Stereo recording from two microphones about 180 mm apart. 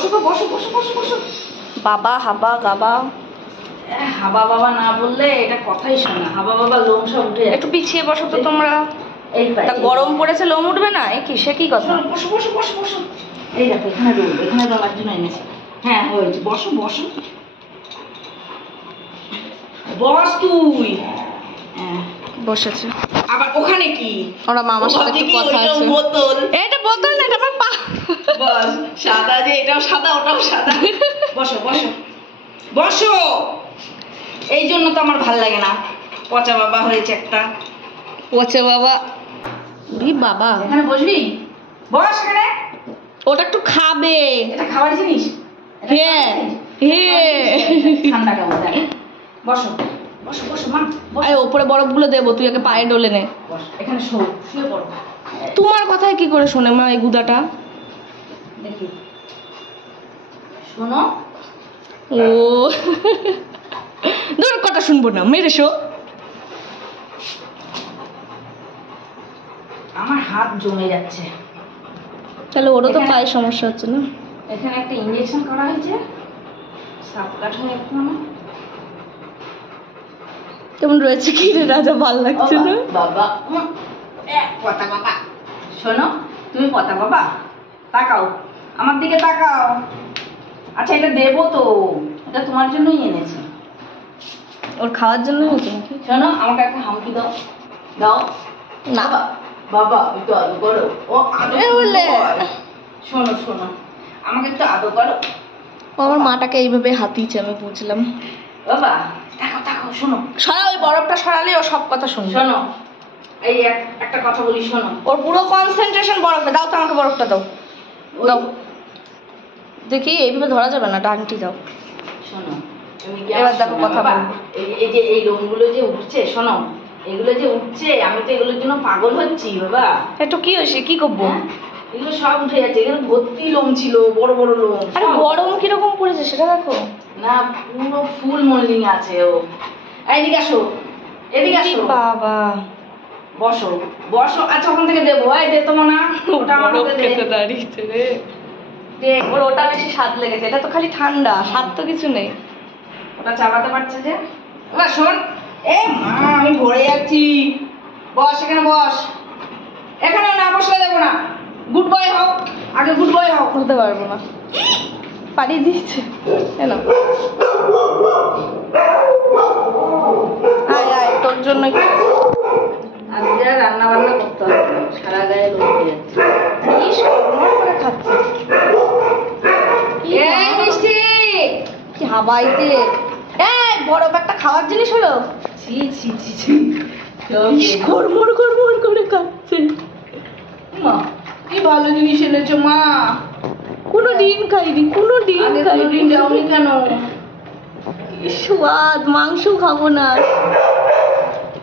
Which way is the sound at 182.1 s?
20° right (ahead or behind).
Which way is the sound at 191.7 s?
30° right (ahead or behind).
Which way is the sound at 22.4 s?
25° right (ahead or behind).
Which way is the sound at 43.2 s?
40° right (ahead or behind).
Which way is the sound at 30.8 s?
30° right (ahead or behind).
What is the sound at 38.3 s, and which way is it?
Speech, 55° right (ahead or behind).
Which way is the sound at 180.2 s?
35° right (ahead or behind).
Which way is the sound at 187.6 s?
25° right (ahead or behind).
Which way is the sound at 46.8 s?
40° right (ahead or behind).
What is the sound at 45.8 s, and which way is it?
A man's voice, 40° right (ahead or behind).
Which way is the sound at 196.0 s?
35° right (ahead or behind).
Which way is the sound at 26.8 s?
25° right (ahead or behind).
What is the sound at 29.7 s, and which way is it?
A woman's voice, 45° right (ahead or behind).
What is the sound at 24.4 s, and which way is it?
A man's voice, 20° right (ahead or behind).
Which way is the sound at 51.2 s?
40° right (ahead or behind).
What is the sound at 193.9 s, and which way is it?
A woman's voice, 15° right (ahead or behind).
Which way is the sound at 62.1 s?
25° right (ahead or behind).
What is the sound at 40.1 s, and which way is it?
A woman's voice, 45° right (ahead or behind).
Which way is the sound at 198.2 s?
15° right (ahead or behind).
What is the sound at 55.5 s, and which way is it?
A woman's voice, 45° right (ahead or behind).